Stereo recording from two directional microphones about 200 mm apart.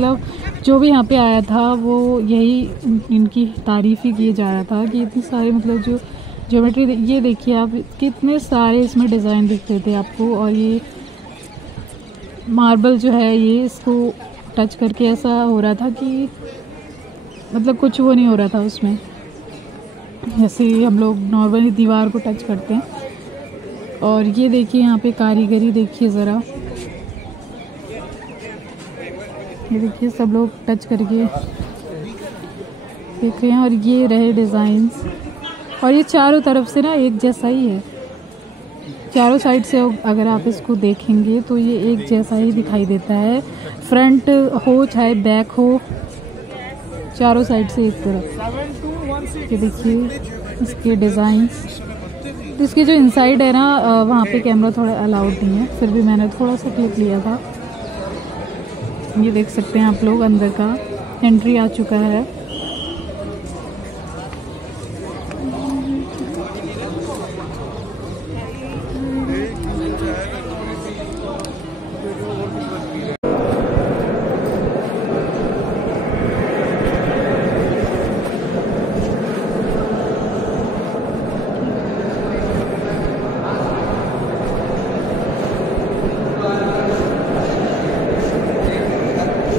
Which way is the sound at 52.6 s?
20° right (ahead or behind).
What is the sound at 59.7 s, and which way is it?
A woman's voice, 30° right (ahead or behind).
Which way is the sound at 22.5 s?
25° right (ahead or behind).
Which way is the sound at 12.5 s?
25° right (ahead or behind).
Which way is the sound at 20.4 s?
30° right (ahead or behind).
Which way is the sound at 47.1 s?
20° right (ahead or behind).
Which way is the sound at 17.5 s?
30° right (ahead or behind).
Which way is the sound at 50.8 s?
20° right (ahead or behind).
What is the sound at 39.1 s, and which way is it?
A woman's voice, 20° right (ahead or behind).